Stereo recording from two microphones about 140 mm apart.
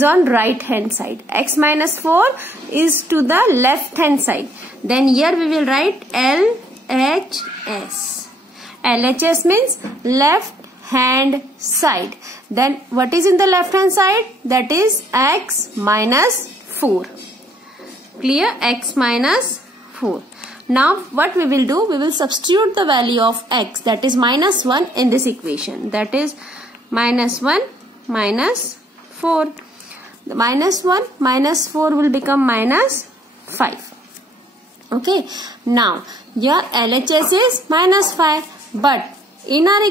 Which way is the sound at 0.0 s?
15° right (ahead or behind).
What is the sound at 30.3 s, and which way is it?
A woman's voice, 25° right (ahead or behind).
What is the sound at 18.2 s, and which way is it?
A woman's voice, 5° right (ahead or behind).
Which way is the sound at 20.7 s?
10° right (ahead or behind).